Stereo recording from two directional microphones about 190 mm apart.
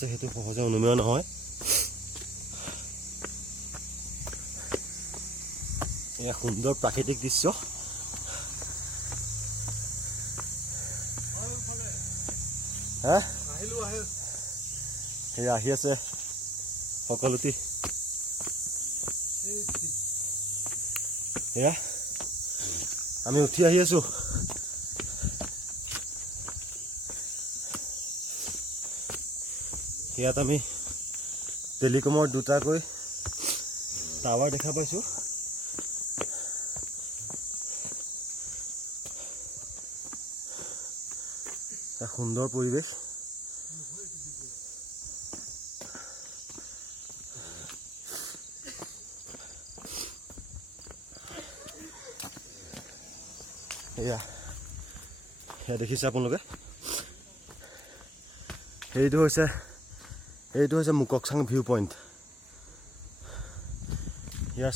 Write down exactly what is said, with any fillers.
সেইটো সহজে অনুমেয় নহয়। এয়া সুন্দৰ প্ৰাকৃতিক দৃশ্য। হা এয়া আহি আছে সকলোটি। এয়া আমি উঠি আহি আছো। ইয়াত আমি টেলিকমৰ দুটাকৈ টাৱাৰ দেখা পাইছো। সুন্দৰ পৰিৱেশ। এয়া এয়া দেখিছে আপোনালোকে, এইটো হৈছে এইটো হৈছে মুককচাং ভিউ পইণ্ট। ইয়াৰ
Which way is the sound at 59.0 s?
10° right (ahead or behind).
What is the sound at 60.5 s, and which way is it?
Speech, centre (ahead or behind).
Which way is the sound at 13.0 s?
20° right (ahead or behind).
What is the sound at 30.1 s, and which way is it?
Speech, 35° right (ahead or behind).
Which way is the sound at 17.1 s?
35° right (ahead or behind).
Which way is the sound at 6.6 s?
30° right (ahead or behind).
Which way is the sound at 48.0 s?
20° right (ahead or behind).